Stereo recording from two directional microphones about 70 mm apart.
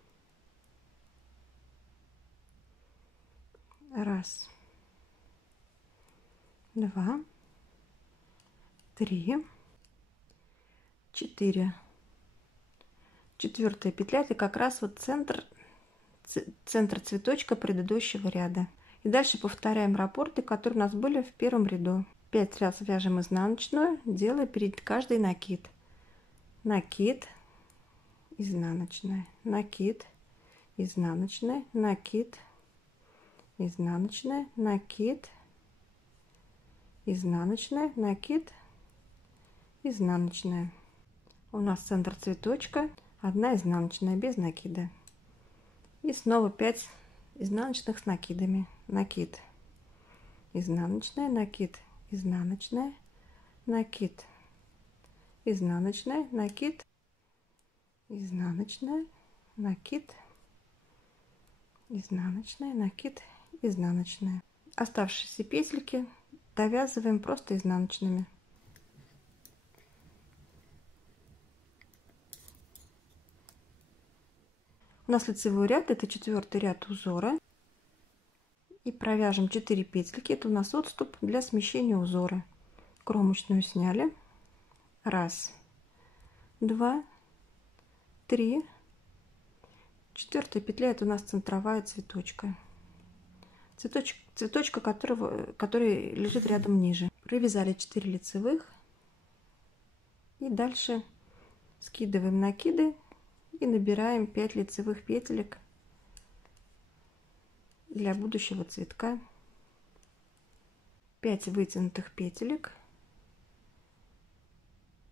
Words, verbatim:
Раз, два, три, четыре. Четвертая петля — это как раз вот центр, центр цветочка предыдущего ряда. И дальше повторяем раппорты, которые у нас были в первом ряду. пять раз вяжем изнаночную, делая перед каждой накид. Накид, изнаночная, накид, изнаночная, накид, изнаночная, накид, изнаночная, накид, изнаночная. У нас центр цветочка, одна изнаночная без накида. И снова пять изнаночных с накидами. Накид, изнаночная, накид, изнаночная, накид, изнаночная, накид, изнаночная, накид, изнаночная, накид, изнаночная. Оставшиеся петельки довязываем просто изнаночными. У нас лицевой ряд — это четвертый ряд узора. И провяжем четыре петельки. Это у нас отступ для смещения узора. Кромочную сняли. Раз, два, три. Четвертая петля — это у нас центровая цветочка. Цветочек, цветочка, которого, который лежит рядом ниже. Провязали четыре лицевых. И дальше скидываем накиды и набираем пять лицевых петелек для будущего цветка. пять вытянутых петелек.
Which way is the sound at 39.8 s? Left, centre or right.
Left.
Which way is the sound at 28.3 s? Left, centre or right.
Left.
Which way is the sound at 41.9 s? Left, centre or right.
Left.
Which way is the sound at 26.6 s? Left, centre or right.
Left.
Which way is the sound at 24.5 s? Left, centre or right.
Centre.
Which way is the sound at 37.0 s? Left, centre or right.
Left.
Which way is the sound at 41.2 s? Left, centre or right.
Left.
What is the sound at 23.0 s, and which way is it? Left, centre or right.
Speech, centre.